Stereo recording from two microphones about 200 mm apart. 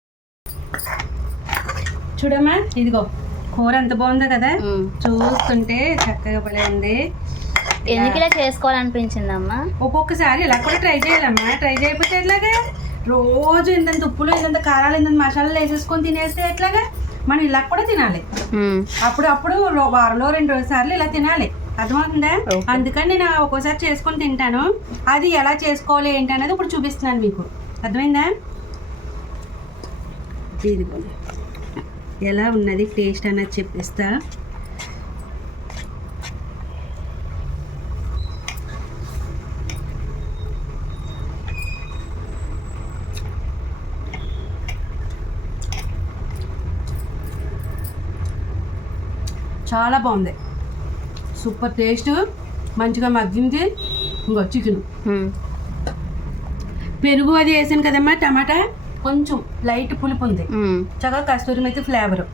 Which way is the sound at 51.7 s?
10° right (ahead or behind).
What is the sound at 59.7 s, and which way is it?
A woman's voice, 10° right (ahead or behind).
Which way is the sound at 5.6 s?
50° right (ahead or behind).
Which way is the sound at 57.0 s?
60° right (ahead or behind).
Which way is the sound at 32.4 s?
50° right (ahead or behind).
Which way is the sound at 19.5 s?
15° right (ahead or behind).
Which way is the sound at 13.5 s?
50° right (ahead or behind).